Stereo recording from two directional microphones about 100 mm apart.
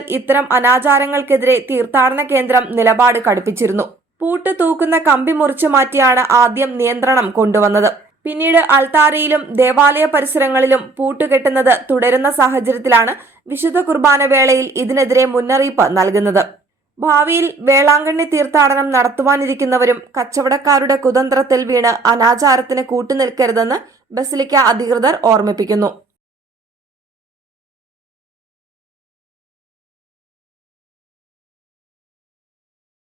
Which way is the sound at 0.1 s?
20° right (ahead or behind).